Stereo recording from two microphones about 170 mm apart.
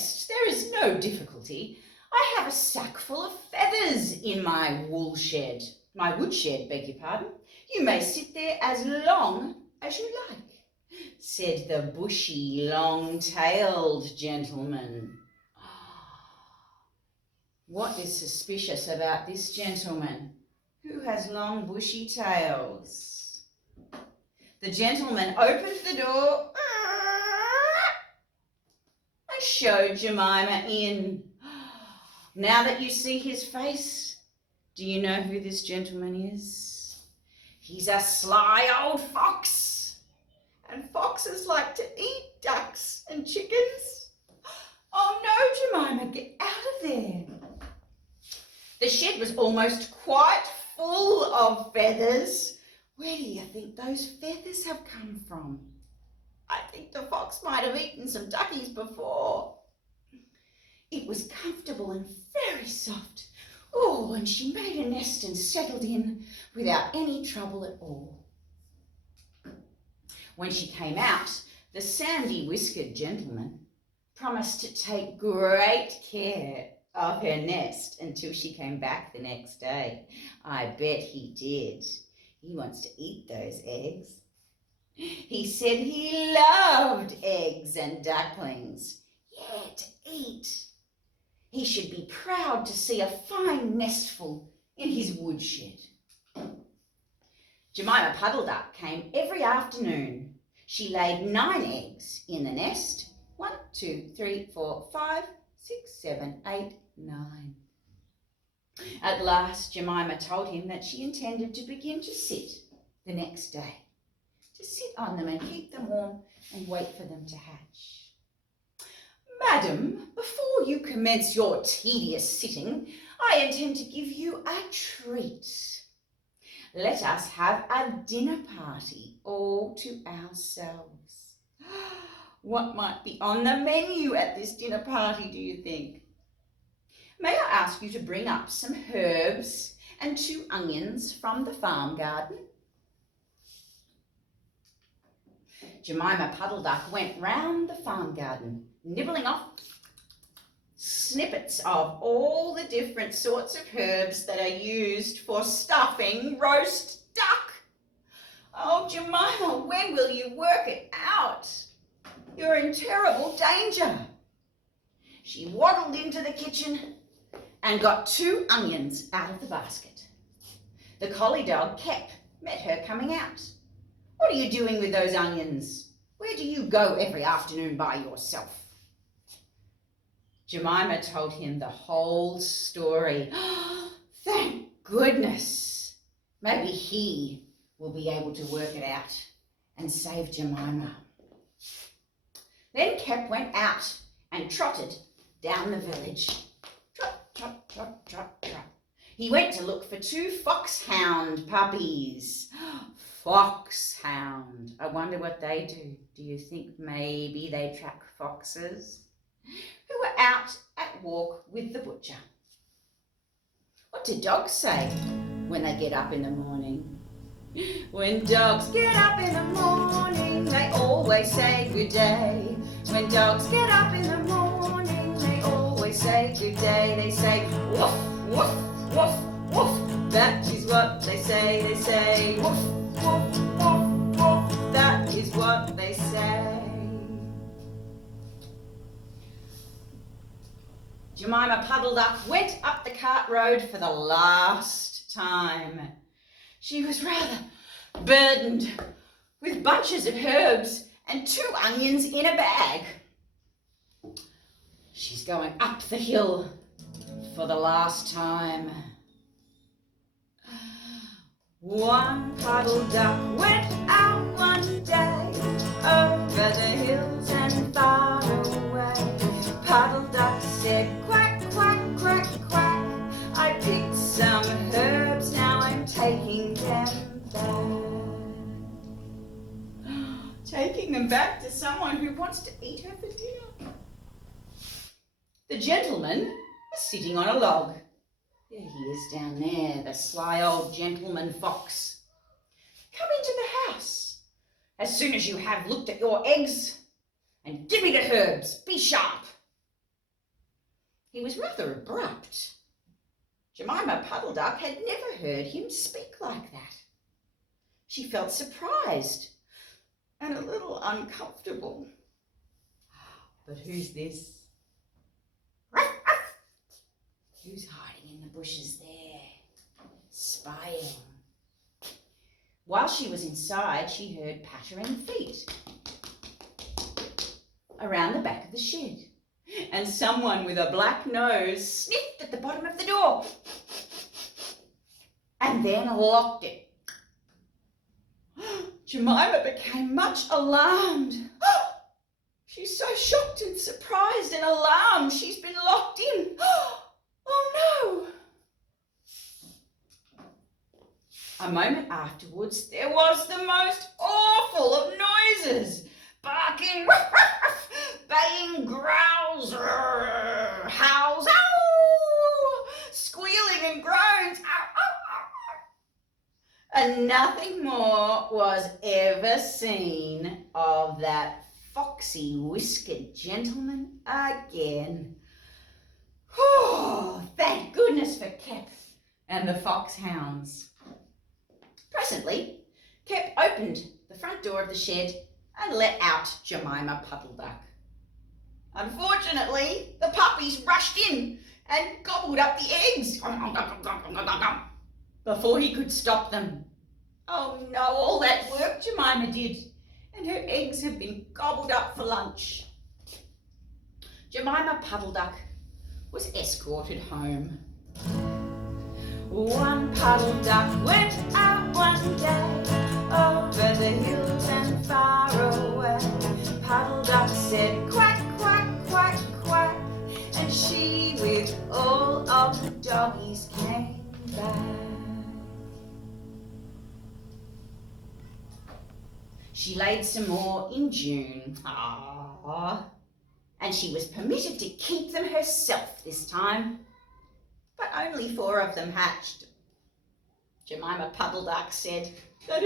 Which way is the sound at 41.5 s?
15° right (ahead or behind).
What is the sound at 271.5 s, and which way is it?
Music, 15° right (ahead or behind).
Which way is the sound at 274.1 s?
20° right (ahead or behind).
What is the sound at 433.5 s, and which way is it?
A woman's voice, 15° right (ahead or behind).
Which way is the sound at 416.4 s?
20° right (ahead or behind).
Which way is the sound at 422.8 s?
20° right (ahead or behind).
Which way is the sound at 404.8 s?
15° right (ahead or behind).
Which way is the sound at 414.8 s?
20° right (ahead or behind).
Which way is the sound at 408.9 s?
15° right (ahead or behind).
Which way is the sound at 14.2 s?
Centre (ahead or behind).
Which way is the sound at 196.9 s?
20° right (ahead or behind).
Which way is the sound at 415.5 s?
Centre (ahead or behind).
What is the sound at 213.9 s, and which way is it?
Speech, 20° right (ahead or behind).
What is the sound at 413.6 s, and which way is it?
Speech, 20° right (ahead or behind).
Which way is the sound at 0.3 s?
20° right (ahead or behind).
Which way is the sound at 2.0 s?
15° right (ahead or behind).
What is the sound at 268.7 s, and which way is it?
Music, 20° right (ahead or behind).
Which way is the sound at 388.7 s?
15° right (ahead or behind).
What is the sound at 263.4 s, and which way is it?
Music, 20° right (ahead or behind).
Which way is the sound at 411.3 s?
20° right (ahead or behind).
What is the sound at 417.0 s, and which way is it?
Speech, 20° right (ahead or behind).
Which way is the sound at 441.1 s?
15° right (ahead or behind).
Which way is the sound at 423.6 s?
15° right (ahead or behind).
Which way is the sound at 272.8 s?
Centre (ahead or behind).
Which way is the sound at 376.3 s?
15° right (ahead or behind).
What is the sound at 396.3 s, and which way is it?
Speech, 20° right (ahead or behind).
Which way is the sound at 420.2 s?
20° right (ahead or behind).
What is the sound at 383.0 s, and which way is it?
Speech, 20° right (ahead or behind).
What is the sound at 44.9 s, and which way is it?
Speech, 10° right (ahead or behind).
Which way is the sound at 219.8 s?
15° right (ahead or behind).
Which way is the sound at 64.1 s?
20° right (ahead or behind).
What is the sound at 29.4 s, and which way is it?
Speech, 15° right (ahead or behind).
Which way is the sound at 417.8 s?
20° right (ahead or behind).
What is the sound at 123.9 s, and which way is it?
Speech, 15° right (ahead or behind).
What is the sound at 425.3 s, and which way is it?
Music, centre (ahead or behind).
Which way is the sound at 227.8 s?
15° right (ahead or behind).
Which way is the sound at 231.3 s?
20° right (ahead or behind).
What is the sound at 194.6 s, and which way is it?
Speech, 15° right (ahead or behind).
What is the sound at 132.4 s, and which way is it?
Speech, 15° right (ahead or behind).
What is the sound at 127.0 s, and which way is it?
Speech, 15° right (ahead or behind).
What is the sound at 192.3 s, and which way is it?
Speech, 20° right (ahead or behind).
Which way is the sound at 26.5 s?
20° right (ahead or behind).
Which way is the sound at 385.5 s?
15° right (ahead or behind).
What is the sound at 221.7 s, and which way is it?
Speech, 20° right (ahead or behind).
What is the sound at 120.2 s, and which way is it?
Speech, 15° right (ahead or behind).